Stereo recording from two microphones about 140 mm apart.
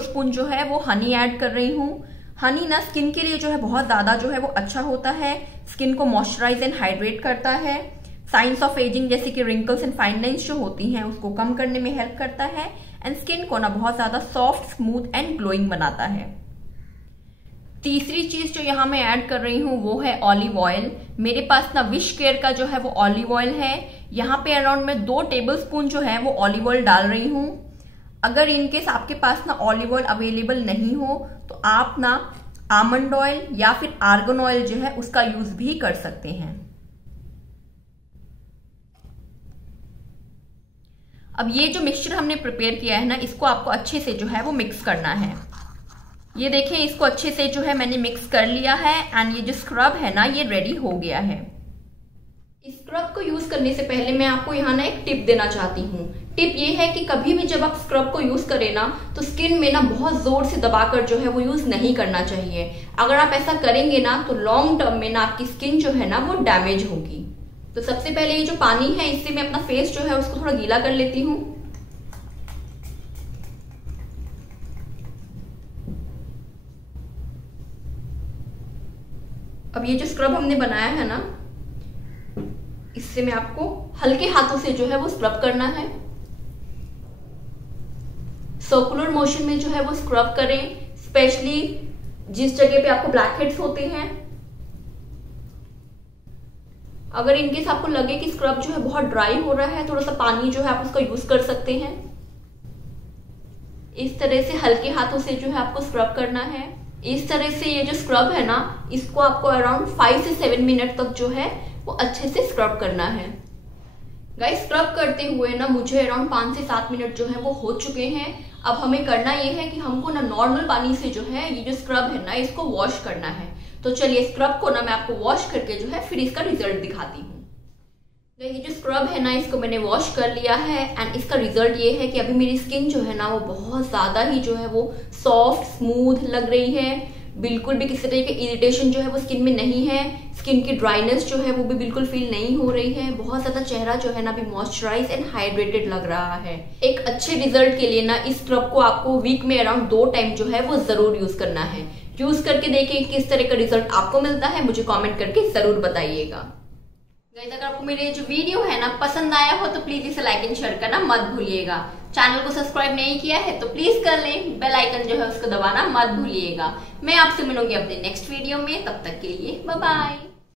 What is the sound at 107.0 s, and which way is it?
A woman's voice, 5° right (ahead or behind).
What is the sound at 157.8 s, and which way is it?
A woman's voice, 5° right (ahead or behind).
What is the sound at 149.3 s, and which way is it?
A woman's voice, 5° right (ahead or behind).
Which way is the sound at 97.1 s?
5° right (ahead or behind).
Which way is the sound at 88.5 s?
5° right (ahead or behind).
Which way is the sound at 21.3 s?
10° right (ahead or behind).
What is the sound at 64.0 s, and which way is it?
A woman's voice, 5° right (ahead or behind).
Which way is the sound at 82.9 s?
Centre (ahead or behind).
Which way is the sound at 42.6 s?
10° right (ahead or behind).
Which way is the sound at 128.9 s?
Centre (ahead or behind).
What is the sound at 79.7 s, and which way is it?
A woman's voice, centre (ahead or behind).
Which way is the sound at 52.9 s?
5° right (ahead or behind).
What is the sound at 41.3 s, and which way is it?
A woman's voice, 10° right (ahead or behind).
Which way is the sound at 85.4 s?
5° right (ahead or behind).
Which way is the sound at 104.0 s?
5° right (ahead or behind).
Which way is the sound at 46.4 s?
10° right (ahead or behind).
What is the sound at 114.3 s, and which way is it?
A woman's voice, 5° right (ahead or behind).